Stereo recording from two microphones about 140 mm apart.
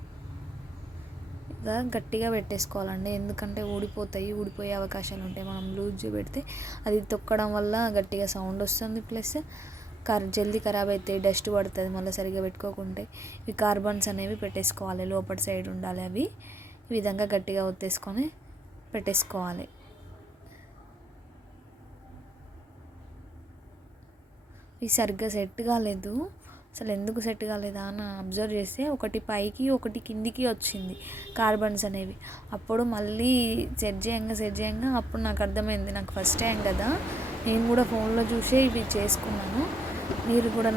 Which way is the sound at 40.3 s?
15° right (ahead or behind).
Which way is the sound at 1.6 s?
15° right (ahead or behind).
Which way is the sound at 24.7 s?
15° right (ahead or behind).